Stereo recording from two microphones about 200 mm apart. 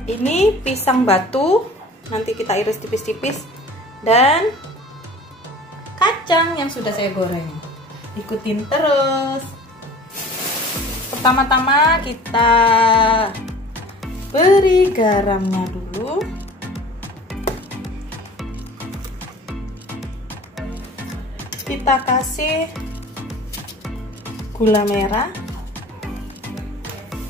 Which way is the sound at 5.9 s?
20° left (ahead or behind).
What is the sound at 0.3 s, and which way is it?
A woman's voice, 35° left (ahead or behind).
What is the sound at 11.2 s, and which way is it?
Speech, 25° left (ahead or behind).